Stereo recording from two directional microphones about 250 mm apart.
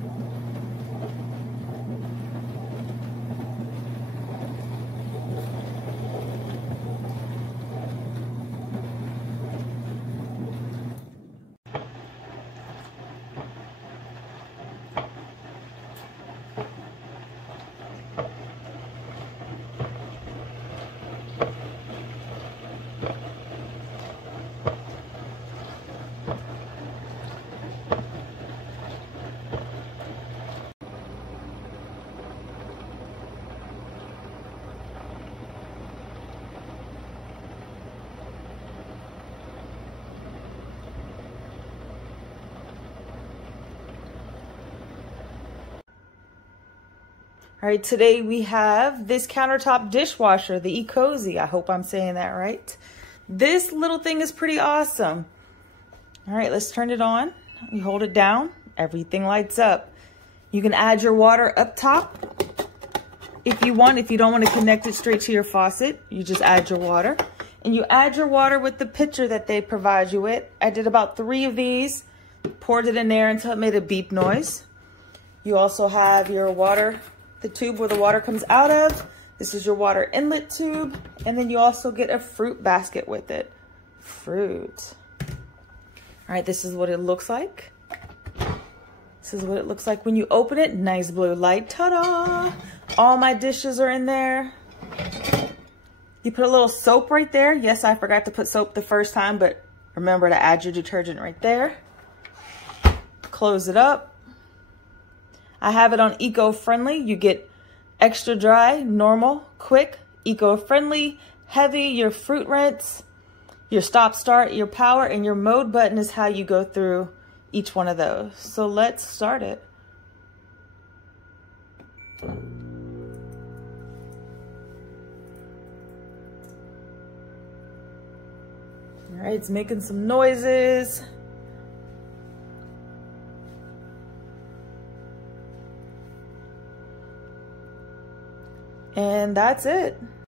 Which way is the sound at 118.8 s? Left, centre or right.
Right.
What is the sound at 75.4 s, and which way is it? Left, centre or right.
Speech, centre.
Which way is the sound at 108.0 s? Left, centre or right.
Centre.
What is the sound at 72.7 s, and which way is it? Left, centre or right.
A woman's voice, centre.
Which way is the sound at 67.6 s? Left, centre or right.
Centre.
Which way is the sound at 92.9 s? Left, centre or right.
Centre.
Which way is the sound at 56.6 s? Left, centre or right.
Centre.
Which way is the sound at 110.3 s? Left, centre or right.
Right.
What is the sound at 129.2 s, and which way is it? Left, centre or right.
A woman's voice, centre.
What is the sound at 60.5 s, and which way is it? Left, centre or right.
Speech, centre.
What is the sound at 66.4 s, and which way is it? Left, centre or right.
Speech, right.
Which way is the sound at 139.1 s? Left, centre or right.
Centre.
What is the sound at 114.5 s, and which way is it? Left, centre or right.
Speech, centre.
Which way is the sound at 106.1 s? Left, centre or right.
Centre.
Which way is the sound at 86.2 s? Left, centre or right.
Centre.